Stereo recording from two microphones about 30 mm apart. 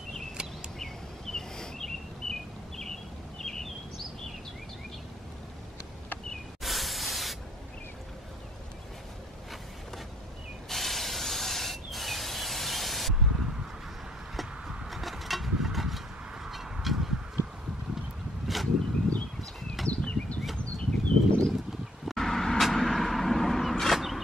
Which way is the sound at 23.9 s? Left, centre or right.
Centre.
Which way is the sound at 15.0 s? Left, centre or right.
Centre.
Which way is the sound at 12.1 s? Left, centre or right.
Centre.